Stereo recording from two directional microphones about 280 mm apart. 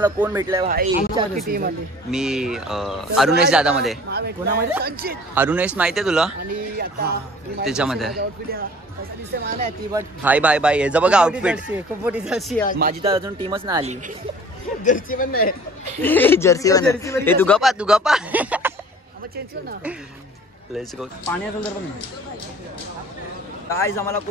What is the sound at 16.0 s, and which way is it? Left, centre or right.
Speech, centre.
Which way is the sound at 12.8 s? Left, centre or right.
Right.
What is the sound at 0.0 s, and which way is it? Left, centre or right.
Speech, centre.